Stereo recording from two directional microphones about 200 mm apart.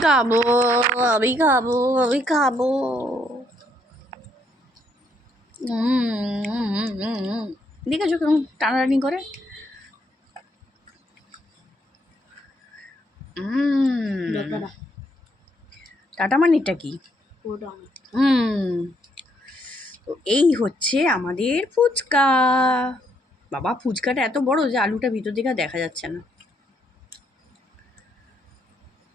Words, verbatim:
খাবো আমি খাবো আমি খাবো দেখেছো কেমন টানাটানি করে টাটা মানিটা কি হুম তো এই হচ্ছে আমাদের ফুচকা বাবা ফুচকাটা এত বড় যে আলুটা ভিতর দিকে দেখা যাচ্ছে না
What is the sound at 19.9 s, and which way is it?
A woman's voice, 5° left (ahead or behind).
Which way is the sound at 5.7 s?
5° right (ahead or behind).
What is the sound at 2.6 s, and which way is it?
Speech, 30° right (ahead or behind).